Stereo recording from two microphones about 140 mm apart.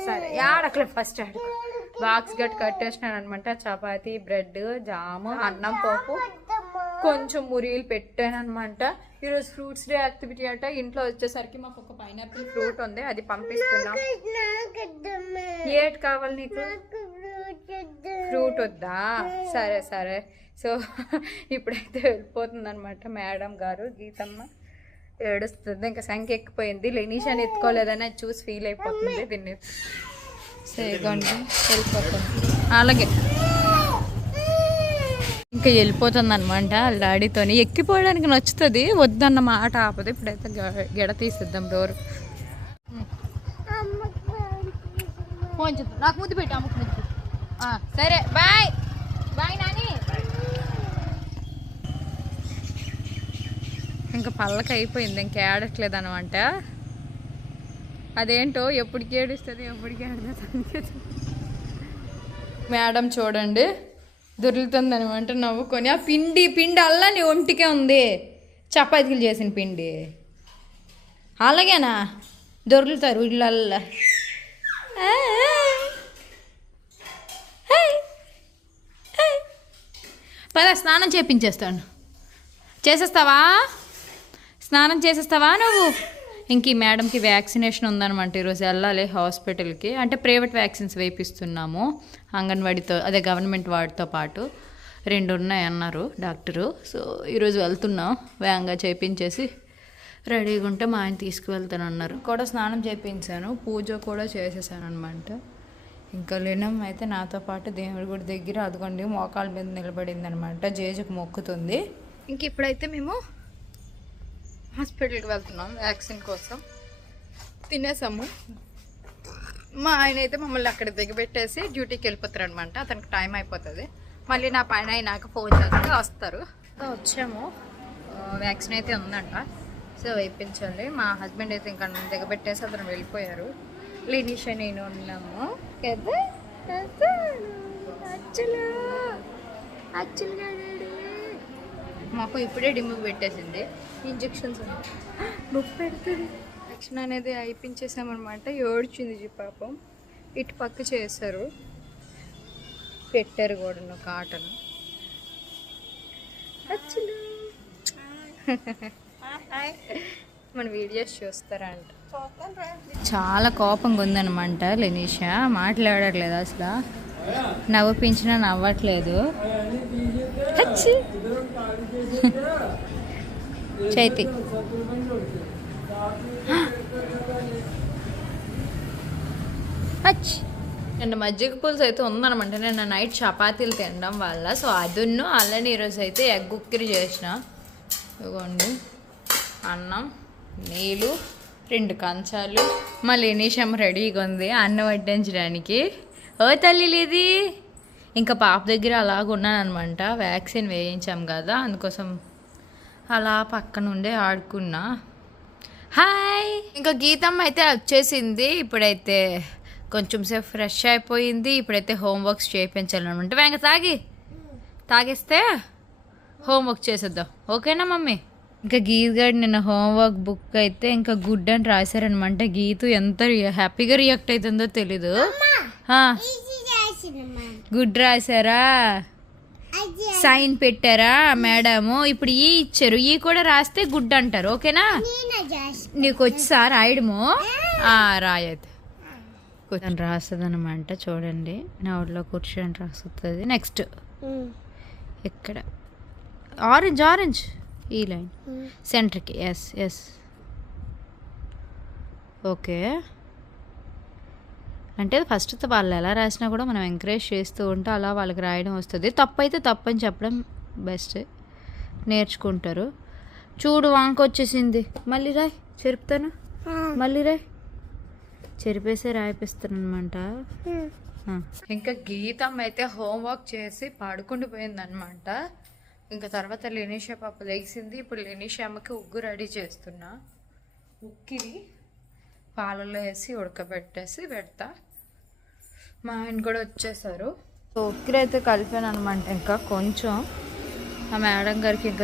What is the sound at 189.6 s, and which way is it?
A woman's voice, 10° left (ahead or behind).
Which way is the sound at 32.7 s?
Centre (ahead or behind).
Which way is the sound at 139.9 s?
10° right (ahead or behind).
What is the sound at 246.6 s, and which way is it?
Speech, centre (ahead or behind).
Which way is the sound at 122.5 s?
Centre (ahead or behind).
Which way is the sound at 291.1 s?
15° right (ahead or behind).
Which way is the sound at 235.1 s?
90° right.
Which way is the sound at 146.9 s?
5° left (ahead or behind).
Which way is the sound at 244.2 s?
20° right (ahead or behind).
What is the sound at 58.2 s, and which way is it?
Speech, 20° right (ahead or behind).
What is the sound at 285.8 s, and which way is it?
A woman's voice, 10° right (ahead or behind).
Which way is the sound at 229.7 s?
90° right.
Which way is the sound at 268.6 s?
5° left (ahead or behind).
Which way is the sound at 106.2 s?
20° right (ahead or behind).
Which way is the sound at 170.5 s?
40° right (ahead or behind).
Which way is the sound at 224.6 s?
Centre (ahead or behind).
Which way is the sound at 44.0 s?
15° left (ahead or behind).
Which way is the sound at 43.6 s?
5° left (ahead or behind).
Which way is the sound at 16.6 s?
5° left (ahead or behind).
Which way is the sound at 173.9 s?
5° right (ahead or behind).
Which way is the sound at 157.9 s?
15° right (ahead or behind).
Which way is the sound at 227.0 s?
50° right (ahead or behind).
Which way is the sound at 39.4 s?
30° right (ahead or behind).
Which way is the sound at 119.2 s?
15° right (ahead or behind).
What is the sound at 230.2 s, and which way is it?
A woman's voice, 20° right (ahead or behind).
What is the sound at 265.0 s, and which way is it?
A woman's voice, 45° left (ahead or behind).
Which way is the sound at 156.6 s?
10° right (ahead or behind).